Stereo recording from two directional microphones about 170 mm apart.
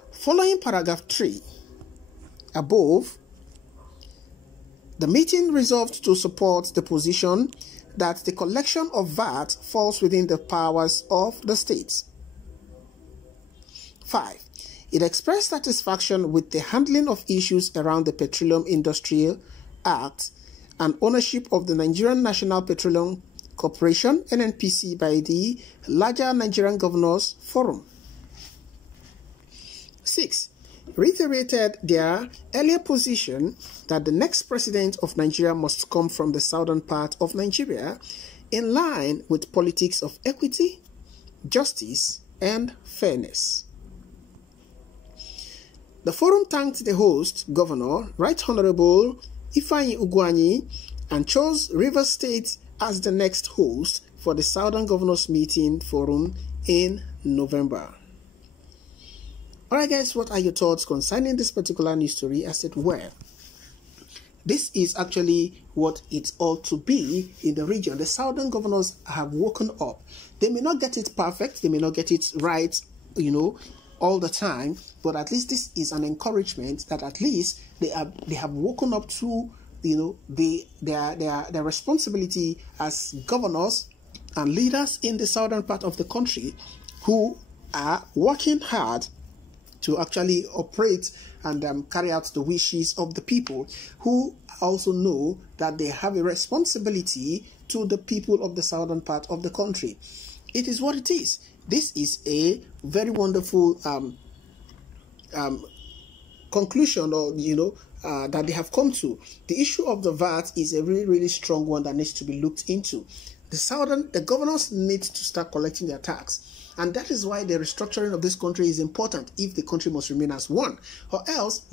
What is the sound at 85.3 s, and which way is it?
Speech, 10° right (ahead or behind).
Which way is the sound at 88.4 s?
25° right (ahead or behind).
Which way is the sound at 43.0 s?
15° left (ahead or behind).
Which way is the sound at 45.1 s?
Centre (ahead or behind).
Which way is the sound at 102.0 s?
30° right (ahead or behind).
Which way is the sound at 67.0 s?
20° right (ahead or behind).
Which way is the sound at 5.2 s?
Centre (ahead or behind).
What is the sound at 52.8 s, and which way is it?
Speech, centre (ahead or behind).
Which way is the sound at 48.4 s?
Centre (ahead or behind).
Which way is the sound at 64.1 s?
5° right (ahead or behind).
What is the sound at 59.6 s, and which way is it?
Speech, 10° right (ahead or behind).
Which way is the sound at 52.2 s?
20° left (ahead or behind).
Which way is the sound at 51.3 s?
Centre (ahead or behind).